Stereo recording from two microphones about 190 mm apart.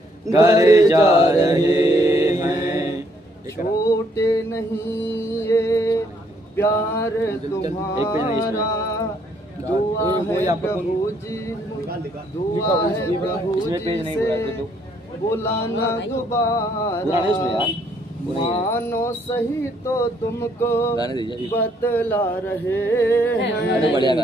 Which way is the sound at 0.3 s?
15° right (ahead or behind).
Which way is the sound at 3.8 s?
15° left (ahead or behind).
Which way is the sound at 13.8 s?
30° right (ahead or behind).